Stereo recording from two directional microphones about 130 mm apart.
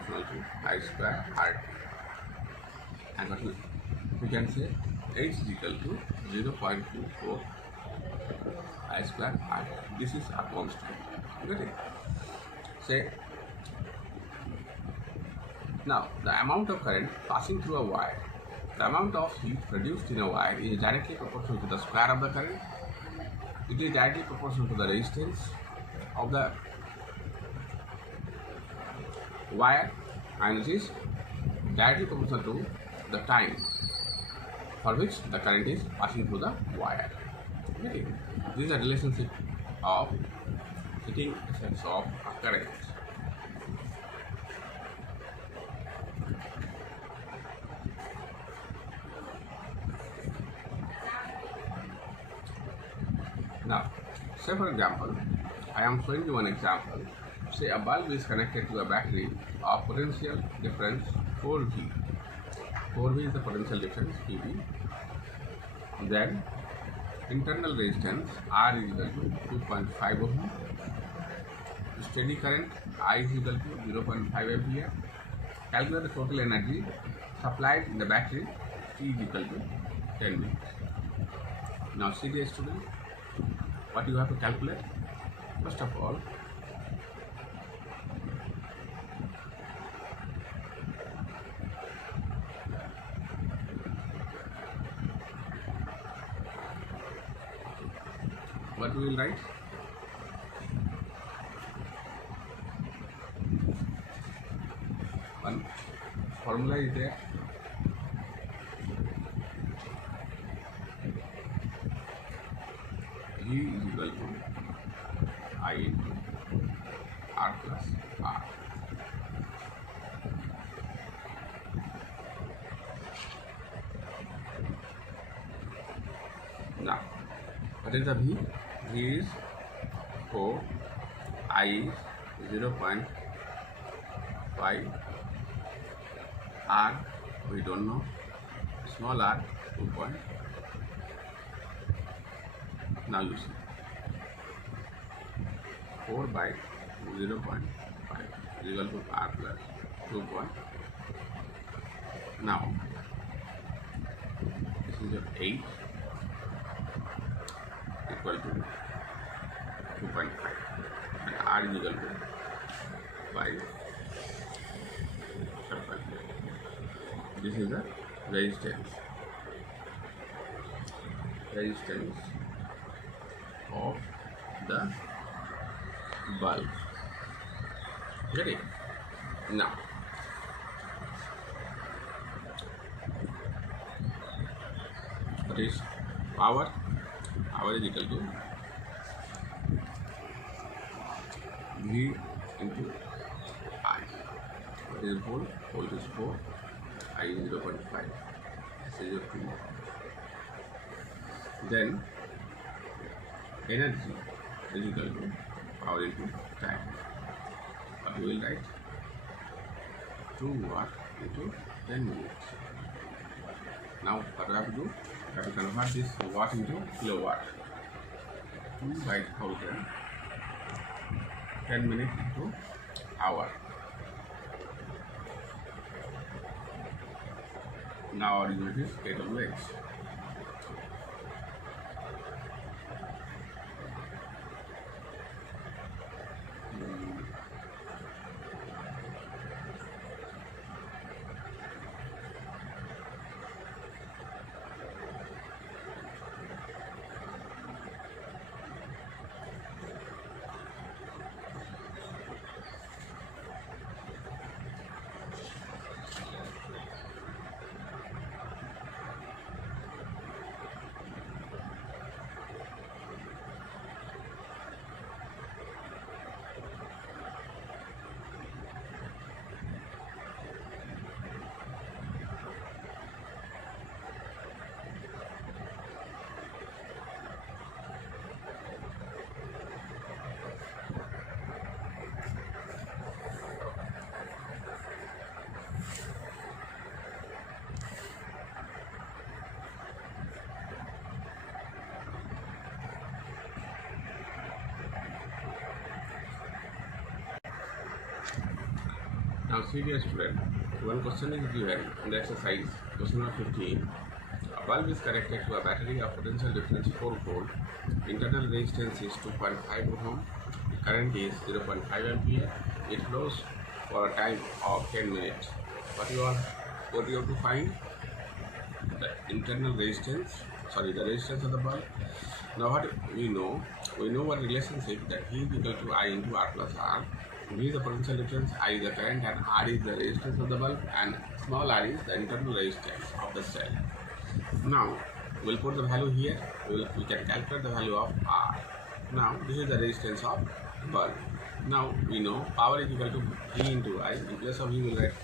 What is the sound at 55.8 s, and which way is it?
Speech, 30° right (ahead or behind).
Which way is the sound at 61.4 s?
30° right (ahead or behind).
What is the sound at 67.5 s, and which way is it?
A man's voice, 35° right (ahead or behind).